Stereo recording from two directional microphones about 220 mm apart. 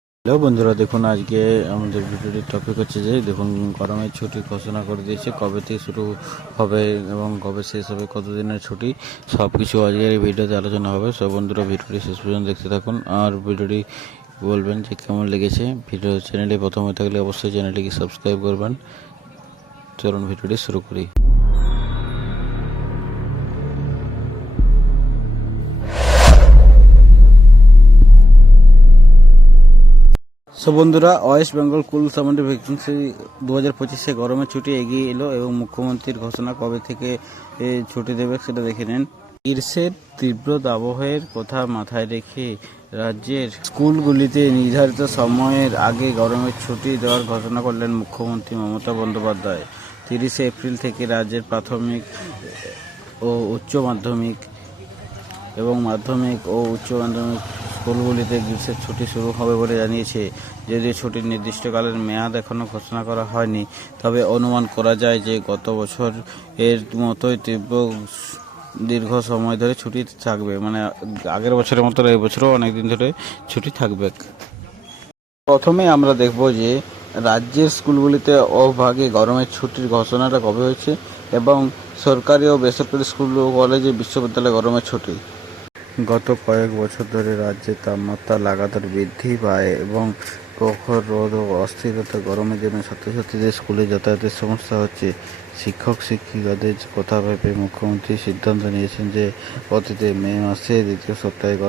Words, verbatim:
Hello বন্ধুরা, দেখুন আজকে আমাদের ভিডিওটির টপিক হচ্ছে যে দেখুন গরমের ছুটি ঘোষণা করে দিয়েছে, কবে থেকে শুরু হবে এবং কবে শেষ হবে, কতদিনের ছুটি, সব কিছু আজকের এই ভিডিওতে আলোচনা হবে। সব বন্ধুরা ভিডিওটি শেষ পর্যন্ত দেখতে থাকুন আর ভিডিওটি বলবেন যে কেমন লেগেছে। ভিডিও চ্যানেলে প্রথম হয়ে থাকলে অবশ্যই চ্যানেলটিকে সাবস্ক্রাইব করবেন। চলুন ভিডিওটি শুরু করি। সব বন্ধুরা, ওয়েস্ট বেঙ্গল কুল সামান্ডারি ভ্যাকেন্সি দু হাজার পঁচিশে গরমের ছুটি এগিয়ে এলো এবং মুখ্যমন্ত্রীর ঘোষণা কবে থেকে ছুটি দেবে সেটা দেখে নেন। গ্রীষ্মের তীব্র দাবহের কথা মাথায় রেখে রাজ্যের স্কুলগুলিতে নির্ধারিত সময়ের আগে গরমের ছুটি দেওয়ার ঘোষণা করলেন মুখ্যমন্ত্রী মমতা বন্দ্যোপাধ্যায়। তিরিশে এপ্রিল থেকে রাজ্যের প্রাথমিক ও উচ্চ মাধ্যমিক এবং মাধ্যমিক ও উচ্চ মাধ্যমিক স্কুলগুলিতে গ্রীষ্মের ছুটি শুরু হবে বলে জানিয়েছে। যদিও ছুটির নির্দিষ্টকালের মেয়াদ এখনও ঘোষণা করা হয়নি, তবে অনুমান করা যায় যে গত বছর এর মতোই তীব্র দীর্ঘ সময় ধরে ছুটি থাকবে, মানে আগের বছরের মতো এই বছরও অনেকদিন ধরে ছুটি থাকবে। প্রথমে আমরা দেখব যে রাজ্যের স্কুলগুলিতে অভাগে গরমের ছুটির ঘোষণাটা কবে হয়েছে এবং সরকারি ও বেসরকারি স্কুল ও কলেজে বিশ্ববিদ্যালয়ে গরমের ছুটি। গত কয়েক বছর ধরে রাজ্যের তাপমাত্রা লাগাতার বৃদ্ধি পায় এবং প্রখর রোদ ও অস্থিরতা গরমের জন্য ছাত্রছাত্রীদের স্কুলে যাতায়াতের সমস্যা হচ্ছে। শিক্ষক শিক্ষিকাদের কথা ভেবে মুখ্যমন্ত্রী সিদ্ধান্ত নিয়েছেন যে অতীতে মে মাসে দ্বিতীয় সপ্তাহে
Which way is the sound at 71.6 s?
40° right (ahead or behind).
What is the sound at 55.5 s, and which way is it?
Speech, 10° right (ahead or behind).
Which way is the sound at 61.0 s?
10° right (ahead or behind).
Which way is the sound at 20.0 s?
30° right (ahead or behind).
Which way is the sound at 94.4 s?
30° right (ahead or behind).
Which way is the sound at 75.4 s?
10° right (ahead or behind).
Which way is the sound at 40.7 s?
10° right (ahead or behind).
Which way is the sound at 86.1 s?
15° right (ahead or behind).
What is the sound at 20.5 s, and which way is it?
Speech, 30° right (ahead or behind).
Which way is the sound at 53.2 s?
10° right (ahead or behind).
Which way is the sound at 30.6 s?
20° right (ahead or behind).